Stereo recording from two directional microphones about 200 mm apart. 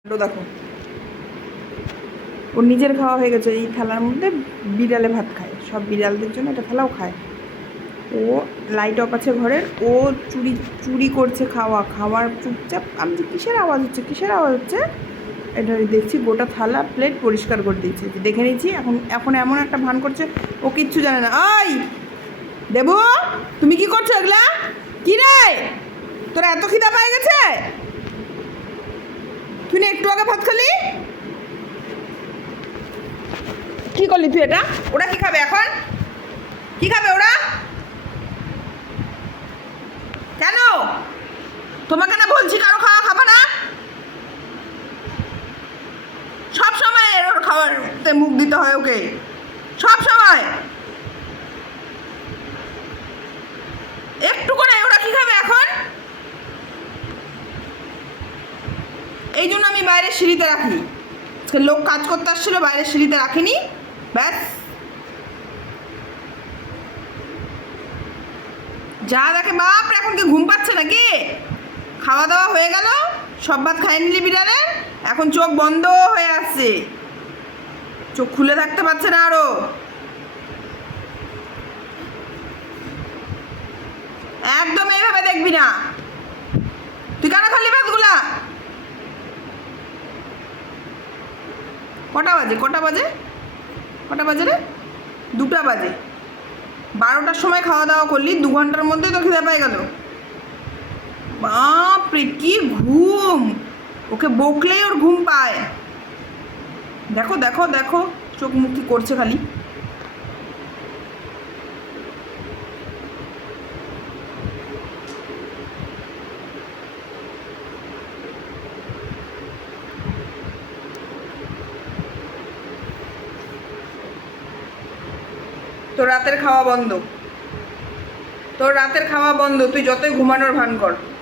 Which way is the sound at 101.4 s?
15° right (ahead or behind).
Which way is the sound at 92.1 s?
20° right (ahead or behind).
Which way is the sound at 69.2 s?
20° right (ahead or behind).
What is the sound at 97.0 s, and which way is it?
A man's voice, 20° right (ahead or behind).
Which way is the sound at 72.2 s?
20° right (ahead or behind).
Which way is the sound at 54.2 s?
25° right (ahead or behind).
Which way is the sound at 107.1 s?
20° right (ahead or behind).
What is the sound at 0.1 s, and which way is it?
A woman's voice, 15° right (ahead or behind).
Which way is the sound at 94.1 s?
20° right (ahead or behind).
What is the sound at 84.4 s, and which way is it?
A woman's voice, 20° right (ahead or behind).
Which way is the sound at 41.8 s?
20° right (ahead or behind).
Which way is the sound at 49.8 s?
20° right (ahead or behind).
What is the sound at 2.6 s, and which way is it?
A woman's voice, 10° right (ahead or behind).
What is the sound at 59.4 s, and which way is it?
A woman's voice, 25° right (ahead or behind).